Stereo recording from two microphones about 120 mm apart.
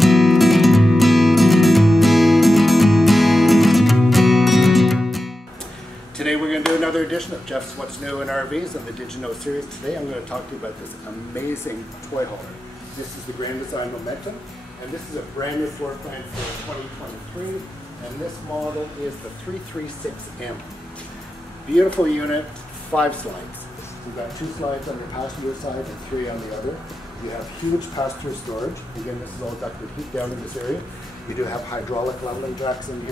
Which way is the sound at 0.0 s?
Centre (ahead or behind).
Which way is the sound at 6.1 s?
5° left (ahead or behind).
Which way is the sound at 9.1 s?
5° left (ahead or behind).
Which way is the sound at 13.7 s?
35° left (ahead or behind).